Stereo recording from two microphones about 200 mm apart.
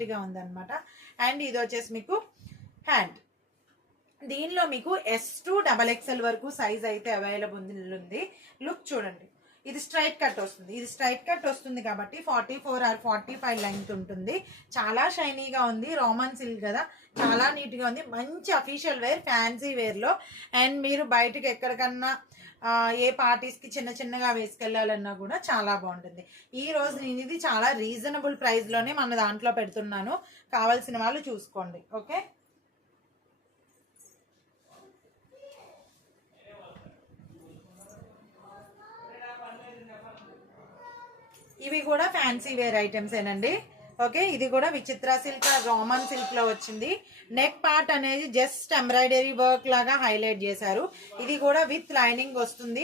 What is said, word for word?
ఉందన్నమాట. అండ్ ఇది వచ్చేసి మీకు హ్యాండ్. దీనిలో మీకు ఎస్ టు డబల్ ఎక్స్ఎల్ వరకు సైజ్ అయితే అవైలబుల్ ఉంది. లుక్ చూడండి, ఇది స్ట్రైట్ కట్ వస్తుంది. ఇది స్ట్రైట్ కట్ వస్తుంది కాబట్టి forty four are forty five length ఉంటుంది. చాలా షైనీగా ఉంది, రామన్ సిల్క్ కదా, చాలా నీట్గా ఉంది. మంచి అఫీషియల్ వేర్, ఫ్యాన్సీ వేర్లో. అండ్ మీరు బయటకు ఎక్కడికన్నా ఏ పార్టీస్కి చిన్న చిన్నగా వేసుకెళ్ళాలన్నా కూడా చాలా బాగుంటుంది. ఈ రోజు నేను ఇది చాలా రీజనబుల్ ప్రైస్లోనే మన దాంట్లో పెడుతున్నాను, కావాల్సిన వాళ్ళు చూసుకోండి. ఓకే, ఇవి కూడా ఫ్యాన్సీ వేర్ ఐటమ్స్ ఏనండి. ఓకే, ఇది కూడా విచిత్ర సిల్క్ రామన్ సిల్క్ లో వచ్చింది. నెక్ పార్ట్ అనేది జస్ట్ ఎంబ్రాయిడరీ వర్క్ లాగా హైలైట్ చేశారు. ఇది కూడా విత్ లైనింగ్ వస్తుంది.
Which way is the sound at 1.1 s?
15° right (ahead or behind).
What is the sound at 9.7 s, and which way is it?
A woman's voice, 10° right (ahead or behind).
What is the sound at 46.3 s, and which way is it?
A woman's voice, 15° right (ahead or behind).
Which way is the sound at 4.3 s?
15° right (ahead or behind).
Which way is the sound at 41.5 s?
15° right (ahead or behind).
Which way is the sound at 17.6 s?
15° right (ahead or behind).